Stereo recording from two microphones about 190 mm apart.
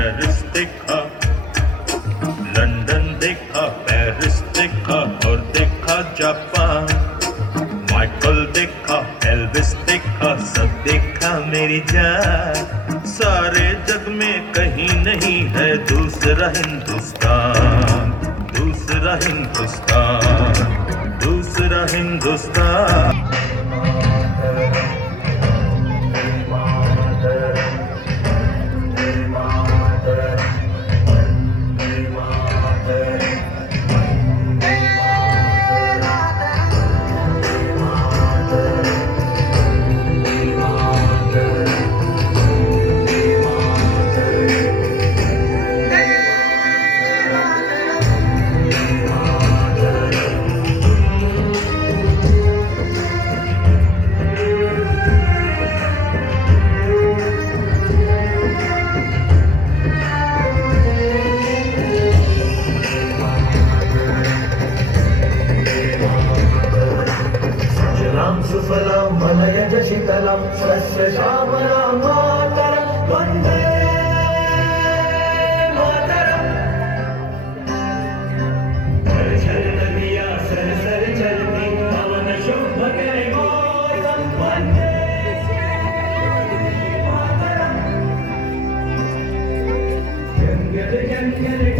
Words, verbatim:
Paris देखा, London देखा, Paris देखा और देखा जापान। माइकल देखा, एल्विस देखा, सब देखा मेरी जान। सारे जग में कहीं नहीं है दूसरा हिंदुस्तान, दूसरा हिंदुस्तान, दूसरा हिंदुस्तान। सुफलां मलयज शीतलं स्वस्य श्यामलां मातरं वन्दे मातरम्। चल चल नदिया सर सर चलती पवन शुभ करे मौसम वन्दे मातरम्। जंगल जंगल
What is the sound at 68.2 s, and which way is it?
Music, 15° right (ahead or behind).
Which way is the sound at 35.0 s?
30° left (ahead or behind).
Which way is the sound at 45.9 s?
60° left (ahead or behind).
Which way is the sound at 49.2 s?
55° left (ahead or behind).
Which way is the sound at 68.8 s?
20° right (ahead or behind).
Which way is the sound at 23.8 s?
30° right (ahead or behind).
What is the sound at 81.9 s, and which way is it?
Music, 45° right (ahead or behind).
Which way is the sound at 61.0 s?
30° left (ahead or behind).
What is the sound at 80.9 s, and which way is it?
Music, 60° right (ahead or behind).